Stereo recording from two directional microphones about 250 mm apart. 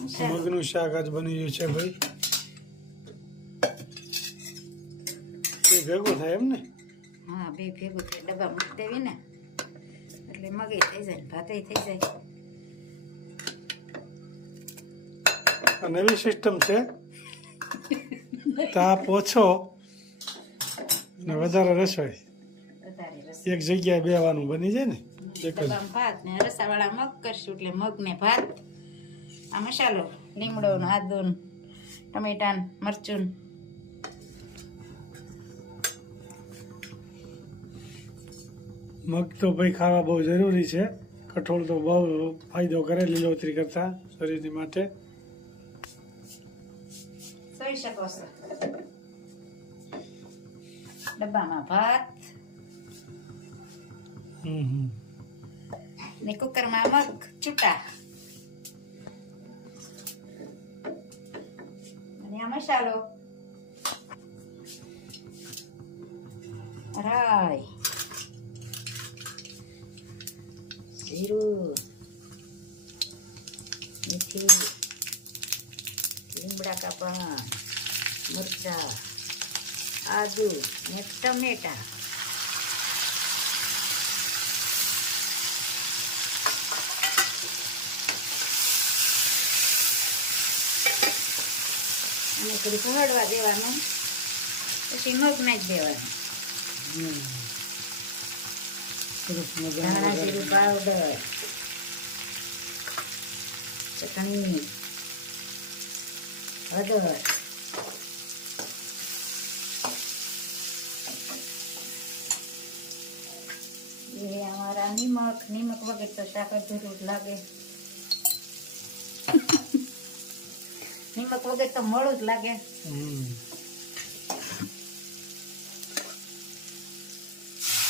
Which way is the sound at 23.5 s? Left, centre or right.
Centre.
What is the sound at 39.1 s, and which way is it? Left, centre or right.
Speech, centre.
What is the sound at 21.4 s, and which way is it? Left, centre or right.
Speech, centre.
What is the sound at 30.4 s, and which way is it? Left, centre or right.
Speech, centre.